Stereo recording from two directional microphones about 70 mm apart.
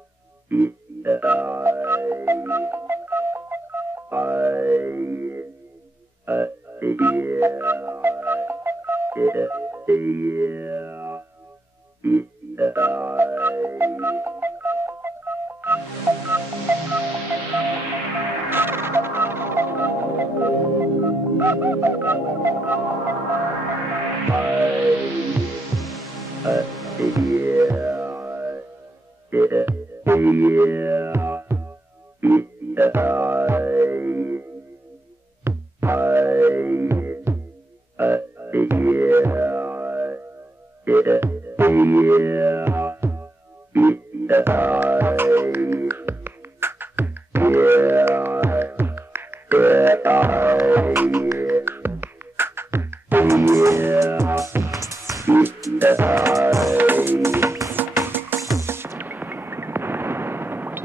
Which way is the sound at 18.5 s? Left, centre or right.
Right.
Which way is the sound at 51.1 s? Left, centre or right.
Right.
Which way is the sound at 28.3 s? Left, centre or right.
Right.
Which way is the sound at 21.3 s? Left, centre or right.
Right.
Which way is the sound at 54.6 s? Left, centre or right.
Right.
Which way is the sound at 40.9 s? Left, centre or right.
Right.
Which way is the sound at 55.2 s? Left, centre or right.
Right.